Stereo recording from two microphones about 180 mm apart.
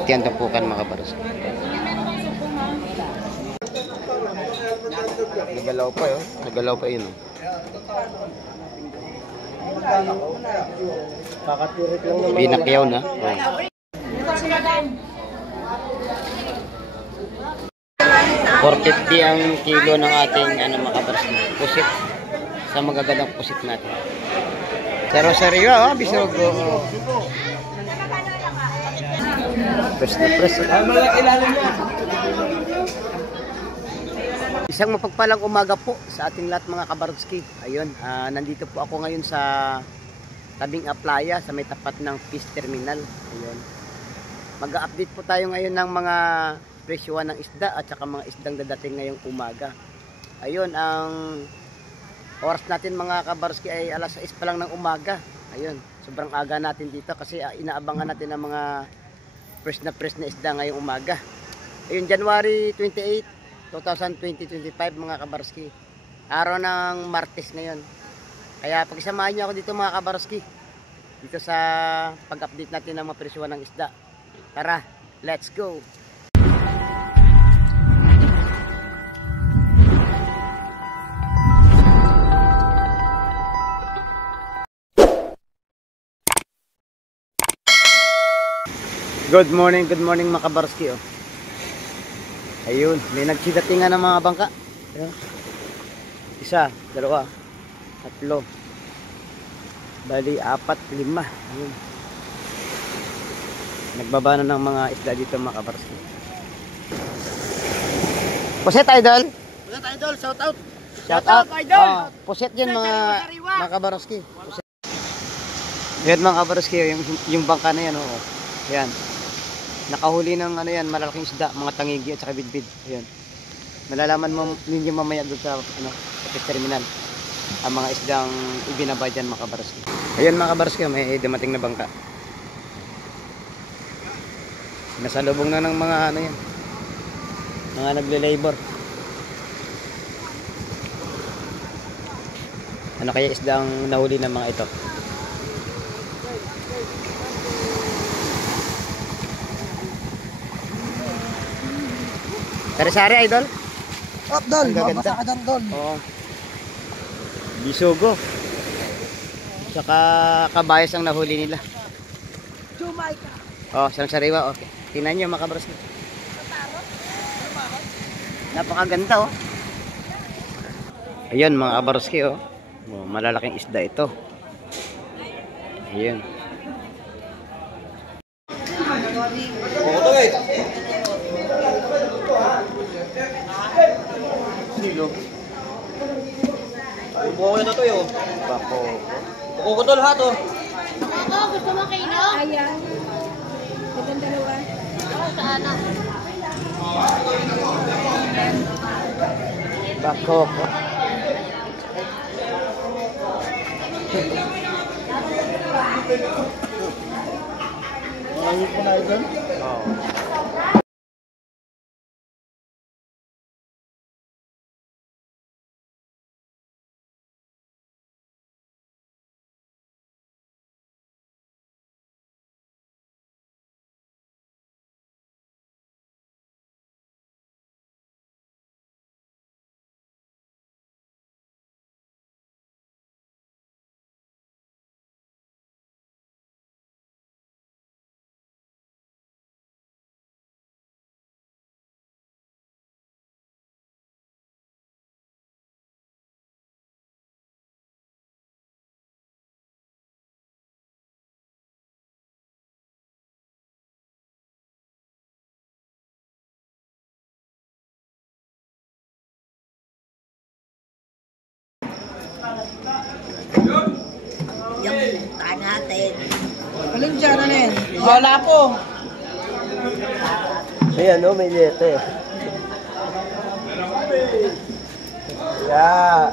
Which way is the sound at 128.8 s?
Centre (ahead or behind).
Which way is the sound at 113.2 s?
Centre (ahead or behind).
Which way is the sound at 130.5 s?
25° left (ahead or behind).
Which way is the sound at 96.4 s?
5° left (ahead or behind).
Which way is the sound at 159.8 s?
45° left (ahead or behind).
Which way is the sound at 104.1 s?
30° left (ahead or behind).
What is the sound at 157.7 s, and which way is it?
Speech, 35° left (ahead or behind).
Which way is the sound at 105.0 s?
10° left (ahead or behind).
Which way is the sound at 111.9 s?
30° left (ahead or behind).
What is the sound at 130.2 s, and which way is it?
Speech, 10° left (ahead or behind).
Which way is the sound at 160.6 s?
20° left (ahead or behind).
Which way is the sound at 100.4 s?
10° left (ahead or behind).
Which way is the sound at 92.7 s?
15° left (ahead or behind).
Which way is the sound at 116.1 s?
Centre (ahead or behind).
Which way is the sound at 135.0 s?
15° left (ahead or behind).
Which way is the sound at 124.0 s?
20° left (ahead or behind).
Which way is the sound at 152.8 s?
15° left (ahead or behind).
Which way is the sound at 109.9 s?
Centre (ahead or behind).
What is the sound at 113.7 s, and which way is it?
Speech, 25° left (ahead or behind).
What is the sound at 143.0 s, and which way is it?
Speech, 20° left (ahead or behind).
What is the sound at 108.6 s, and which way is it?
Speech, 20° left (ahead or behind).